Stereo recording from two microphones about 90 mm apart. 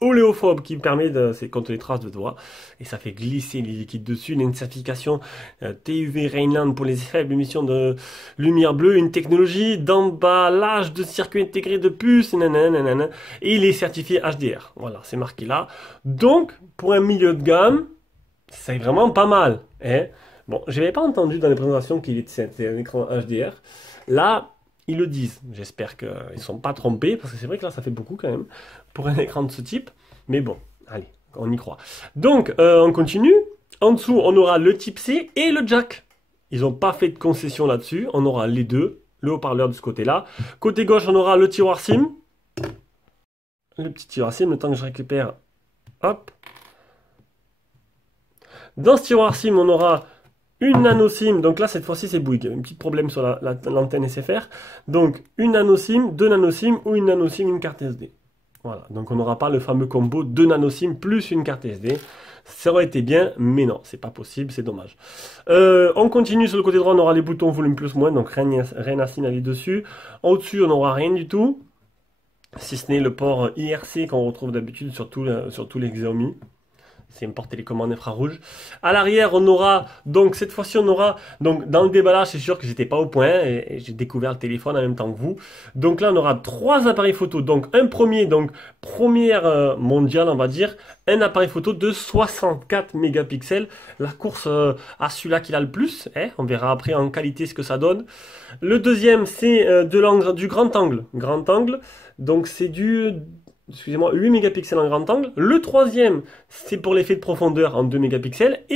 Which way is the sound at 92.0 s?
10° left (ahead or behind).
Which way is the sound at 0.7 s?
20° left (ahead or behind).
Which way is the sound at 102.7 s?
60° left (ahead or behind).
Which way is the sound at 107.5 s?
10° left (ahead or behind).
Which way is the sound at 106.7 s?
5° right (ahead or behind).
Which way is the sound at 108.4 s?
Centre (ahead or behind).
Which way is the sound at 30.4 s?
30° left (ahead or behind).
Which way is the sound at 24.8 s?
15° right (ahead or behind).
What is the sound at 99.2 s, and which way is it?
Speech, 20° left (ahead or behind).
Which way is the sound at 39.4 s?
20° left (ahead or behind).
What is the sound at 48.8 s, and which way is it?
Speech, 5° right (ahead or behind).